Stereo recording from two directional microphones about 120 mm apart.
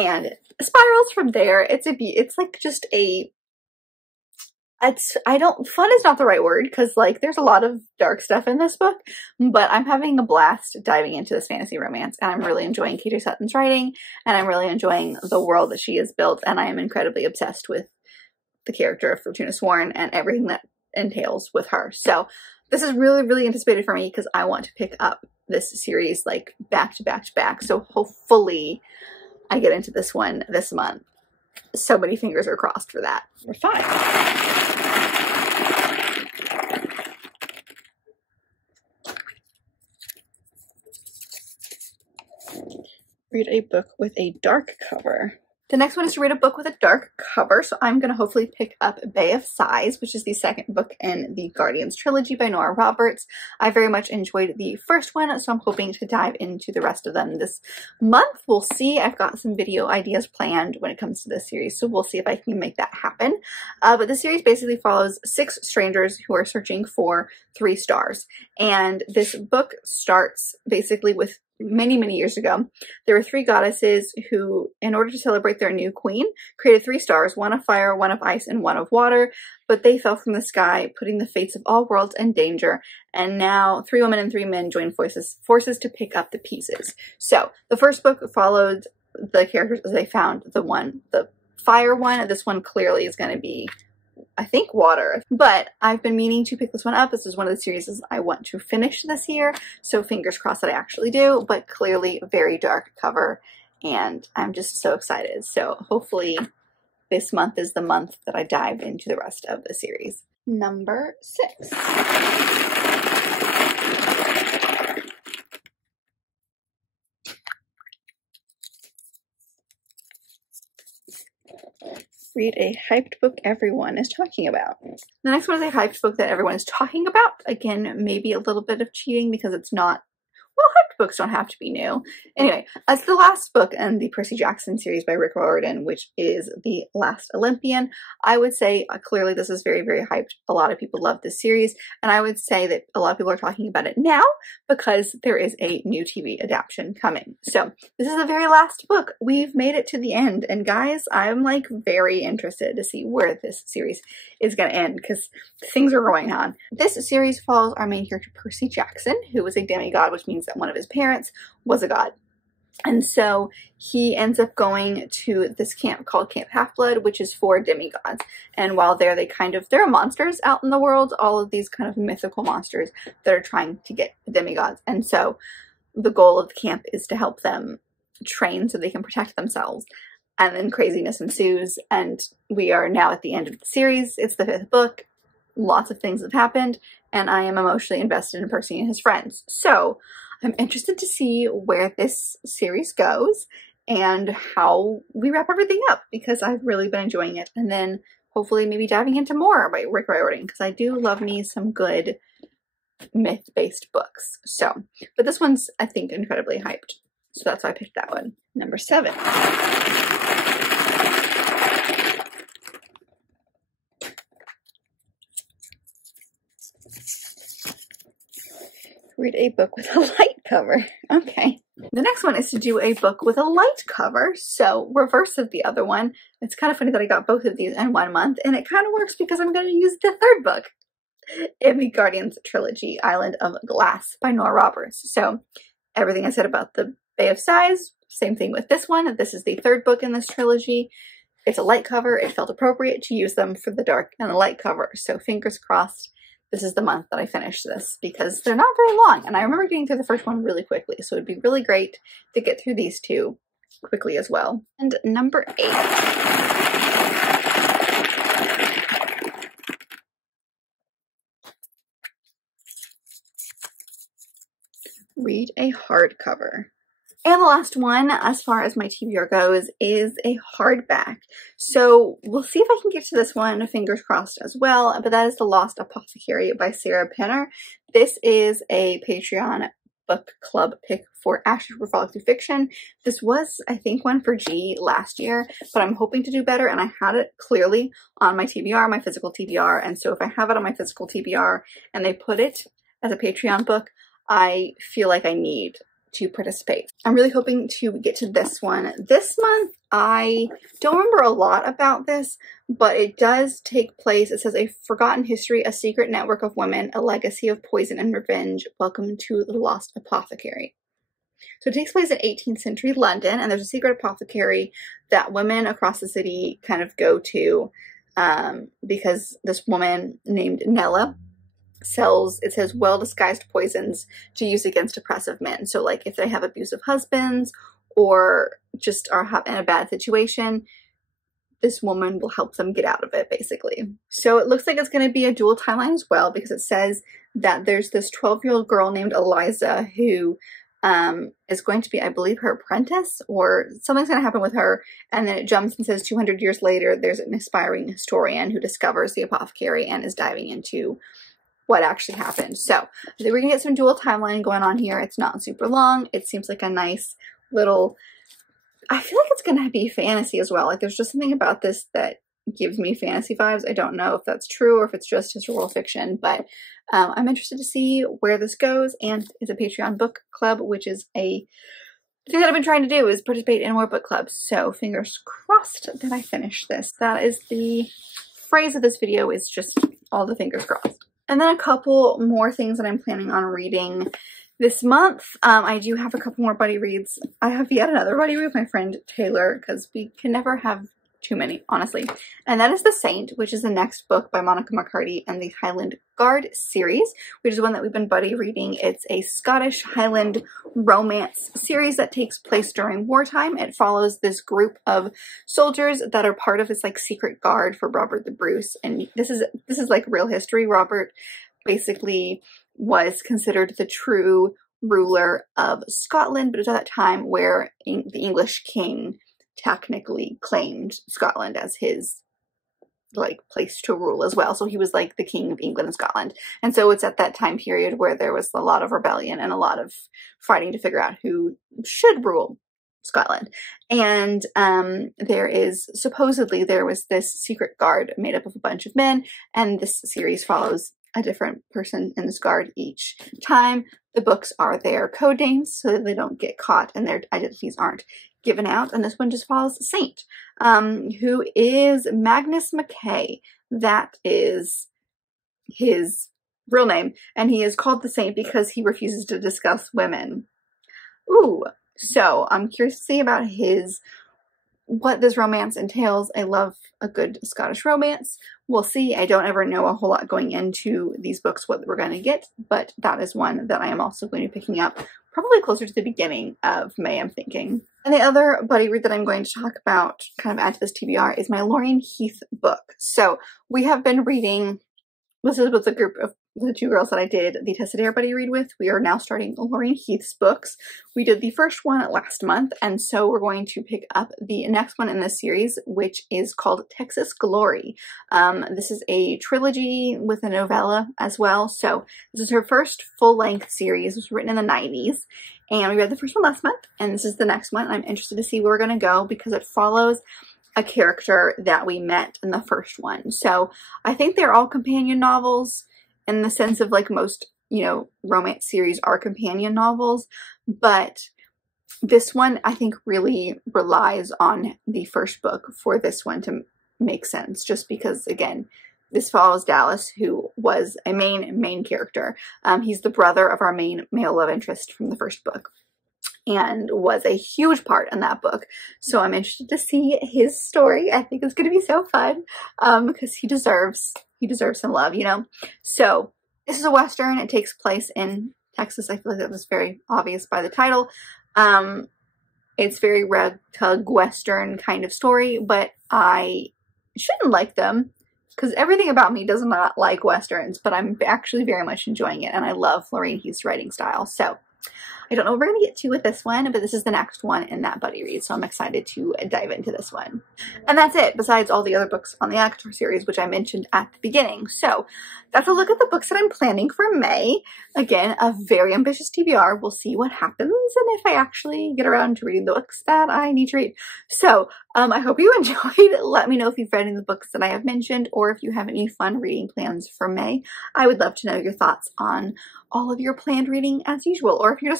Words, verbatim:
and it spirals from there. It's a it's like just a it's I don't fun is not the right word, because like there's a lot of dark stuff in this book, but I'm having a blast diving into this fantasy romance, and I'm really enjoying K J Sutton's writing, and I'm really enjoying the world that she has built, and I am incredibly obsessed with the character of Fortuna Sworn and everything that entails with her. So this is really, really anticipated for me because I want to pick up this series like back to back to back. So hopefully I get into this one this month. So many fingers are crossed for that. We're fine. Read a book with a dark cover. The next one is to read a book with a dark cover, so I'm going to hopefully pick up Bay of Sighs, which is the second book in the Guardians trilogy by Nora Roberts. I very much enjoyed the first one, so I'm hoping to dive into the rest of them this month. We'll see. I've got some video ideas planned when it comes to this series, so we'll see if I can make that happen. Uh, but the series basically follows six strangers who are searching for three stars, and this book starts basically with many, many years ago. There were three goddesses who, in order to celebrate their new queen, created three stars, one of fire, one of ice, and one of water, but they fell from the sky, putting the fates of all worlds in danger, and now three women and three men join forces, forces to pick up the pieces. So, the first book followed the characters as they found the one, the fire one. This one clearly is going to be, I think, water, but I've been meaning to pick this one up. This is one of the series I want to finish this year, so fingers crossed that I actually do, but clearly very dark cover, and I'm just so excited. So hopefully this month is the month that I dive into the rest of the series. Number six. Read a hyped book everyone is talking about. The next one is a hyped book that everyone is talking about. Again, maybe a little bit of cheating because it's not, well, hyped books don't have to be new. Anyway, as the last book in the Percy Jackson series by Rick Riordan, which is The Last Olympian, I would say uh, clearly this is very, very hyped. A lot of people love this series, and I would say that a lot of people are talking about it now because there is a new T V adaptation coming. So this is the very last book. We've made it to the end, and guys, I'm like very interested to see where this series is going to end because things are going on. This series follows our main character Percy Jackson, who is a demigod, which means that one of his parents was a god. And so he ends up going to this camp called Camp Half-Blood, which is for demigods. And while there, they kind of, there are monsters out in the world, all of these kind of mythical monsters that are trying to get the demigods. And so the goal of the camp is to help them train so they can protect themselves. And then craziness ensues. And we are now at the end of the series. It's the fifth book. Lots of things have happened. And I am emotionally invested in Percy and his friends. So I'm interested to see where this series goes and how we wrap everything up, because I've really been enjoying it. And then hopefully maybe diving into more by Rick Riordan, because I do love me some good myth-based books. So, but this one's, I think, incredibly hyped. So that's why I picked that one. Number seven. Read a book with a light cover. Okay. The next one is to do a book with a light cover. So reverse of the other one. It's kind of funny that I got both of these in one month, and it kind of works because I'm going to use the third book in the Guardians trilogy, Island of Glass by Nora Roberts. So everything I said about the Bay of Sighs, same thing with this one. This is the third book in this trilogy. It's a light cover. It felt appropriate to use them for the dark and the light cover. So fingers crossed. This is the month that I finish this, because they're not very long. And I remember getting through the first one really quickly. So it'd be really great to get through these two quickly as well. And number eight. Read a hardcover. And the last one, as far as my T B R goes, is a hardback. So we'll see if I can get to this one, fingers crossed as well. But that is The Lost Apothecary by Sarah Penner. This is a Patreon book club pick for Ashes for Frolic Through Fiction. This was, I think, one for G last year, but I'm hoping to do better. And I had it clearly on my T B R, my physical T B R. And so if I have it on my physical T B R and they put it as a Patreon book, I feel like I need to participate. I'm really hoping to get to this one this month. I don't remember a lot about this, but it does take place. It says, a forgotten history, a secret network of women, a legacy of poison and revenge. Welcome to The Lost Apothecary. So it takes place in eighteenth century London, and there's a secret apothecary that women across the city kind of go to um, because this woman named Nella sells, it says, well-disguised poisons to use against oppressive men. So like if they have abusive husbands or just are in a bad situation, this woman will help them get out of it, basically. So it looks like it's going to be a dual timeline as well, because it says that there's this twelve-year-old girl named Eliza who um, is going to be, I believe, her apprentice, or something's going to happen with her. And then it jumps and says two hundred years later, there's an aspiring historian who discovers the apothecary and is diving into what actually happened. So I think we're going to get some dual timeline going on here. It's not super long. It seems like a nice little... I feel like it's going to be fantasy as well. Like there's just something about this that gives me fantasy vibes. I don't know if that's true or if it's just historical fiction, but um, I'm interested to see where this goes. And it's a Patreon book club, which is a thing that I've been trying to do, is participate in more book clubs. So fingers crossed that I finish this. That is the phrase of this video, is just all the fingers crossed. And then a couple more things that I'm planning on reading this month. Um, I do have a couple more buddy reads. I have yet another buddy read with my friend Taylor, because we can never have too many, honestly. And that is The Saint, which is the next book by Monica McCarty and the Highland Guard series, which is one that we've been buddy reading. It's a Scottish Highland romance series that takes place during wartime. It follows this group of soldiers that are part of this like secret guard for Robert the Bruce. And this is, this is like real history. Robert basically was considered the true ruler of Scotland, but it was at that time where the English king technically claimed Scotland as his like place to rule as well. So he was like the king of England and Scotland. And so it's at that time period where there was a lot of rebellion and a lot of fighting to figure out who should rule Scotland. And um, there is, supposedly there was this secret guard made up of a bunch of men, and this series follows a different person in this guard each time. The books are their code names so that they don't get caught and their identities aren't given out. And this one just follows Saint, um, who is Magnus Mackay. That is his real name. And he is called the Saint because he refuses to discuss women. Ooh, so I'm curious to see about his, what this romance entails. I love a good Scottish romance. We'll see. I don't ever know a whole lot going into these books what we're going to get, but that is one that I am also going to be picking up probably closer to the beginning of May, I'm thinking. And the other buddy read that I'm going to talk about, kind of add to this T B R, is my Lorien Heath book. So we have been reading, this is with the group of the two girls that I did the Tested Air buddy read with. We are now starting Lorien Heath's books. We did the first one last month, and so we're going to pick up the next one in this series, which is called Texas Glory. Um, this is a trilogy with a novella as well. So this is her first full-length series. It was written in the nineties, and we read the first one last month, and this is the next one. I'm interested to see where we're going to go because it follows a character that we met in the first one. So I think they're all companion novels, in the sense of like most, you know, romance series are companion novels, but this one I think really relies on the first book for this one to make sense, just because, again, this follows Dallas, who was a main, main character. Um, he's the brother of our main male love interest from the first book, and was a huge part in that book. So I'm interested to see his story. I think it's going to be so fun, um, because he deserves, he deserves some love, you know? So this is a Western. It takes place in Texas. I feel like that was very obvious by the title. Um, it's very ragtug Western kind of story, but I shouldn't like them because everything about me does not like Westerns, but I'm actually very much enjoying it. And I love Lorien Heath's writing style. So I don't know what we're going to get to with this one, but this is the next one in that buddy read, so I'm excited to dive into this one. And that's it, besides all the other books on the ACOTAR series, which I mentioned at the beginning. So that's a look at the books that I'm planning for May. Again, a very ambitious T B R. We'll see what happens and if I actually get around to reading the books that I need to read. So um, I hope you enjoyed. Let me know if you've read any of the books that I have mentioned, or if you have any fun reading plans for May. I would love to know your thoughts on all of your planned reading as usual, or if you're just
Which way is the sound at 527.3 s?
25° right (ahead or behind).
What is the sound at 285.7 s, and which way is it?
A woman's voice, 20° right (ahead or behind).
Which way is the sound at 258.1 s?
25° left (ahead or behind).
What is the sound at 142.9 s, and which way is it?
A woman's voice, 20° right (ahead or behind).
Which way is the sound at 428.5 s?
20° right (ahead or behind).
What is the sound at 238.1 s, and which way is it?
Speech, 20° right (ahead or behind).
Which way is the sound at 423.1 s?
20° right (ahead or behind).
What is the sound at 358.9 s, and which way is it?
Speech, 20° right (ahead or behind).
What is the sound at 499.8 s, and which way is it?
Speech, 20° right (ahead or behind).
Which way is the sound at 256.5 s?
5° left (ahead or behind).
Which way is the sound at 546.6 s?
25° right (ahead or behind).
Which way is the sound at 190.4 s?
20° right (ahead or behind).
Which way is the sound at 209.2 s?
25° left (ahead or behind).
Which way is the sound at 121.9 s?
25° left (ahead or behind).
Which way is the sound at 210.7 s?
25° left (ahead or behind).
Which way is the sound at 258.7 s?
25° left (ahead or behind).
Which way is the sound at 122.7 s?
15° right (ahead or behind).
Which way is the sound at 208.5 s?
25° right (ahead or behind).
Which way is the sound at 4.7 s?
20° right (ahead or behind).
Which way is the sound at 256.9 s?
20° left (ahead or behind).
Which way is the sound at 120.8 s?
25° left (ahead or behind).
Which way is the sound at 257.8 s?
Centre (ahead or behind).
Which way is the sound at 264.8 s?
25° right (ahead or behind).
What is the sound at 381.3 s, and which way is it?
Speech, 15° right (ahead or behind).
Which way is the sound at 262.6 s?
25° left (ahead or behind).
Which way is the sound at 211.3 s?
25° left (ahead or behind).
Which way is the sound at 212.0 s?
25° left (ahead or behind).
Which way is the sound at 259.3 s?
5° left (ahead or behind).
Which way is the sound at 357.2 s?
20° right (ahead or behind).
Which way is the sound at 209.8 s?
Centre (ahead or behind).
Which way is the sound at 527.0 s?
Centre (ahead or behind).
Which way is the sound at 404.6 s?
20° right (ahead or behind).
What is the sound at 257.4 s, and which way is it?
Fireworks, 25° left (ahead or behind).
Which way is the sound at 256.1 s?
25° left (ahead or behind).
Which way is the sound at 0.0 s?
20° right (ahead or behind).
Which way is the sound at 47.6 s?
15° right (ahead or behind).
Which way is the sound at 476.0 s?
15° right (ahead or behind).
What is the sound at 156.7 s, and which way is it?
A woman's voice, 25° right (ahead or behind).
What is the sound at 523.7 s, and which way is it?
Speech, 25° right (ahead or behind).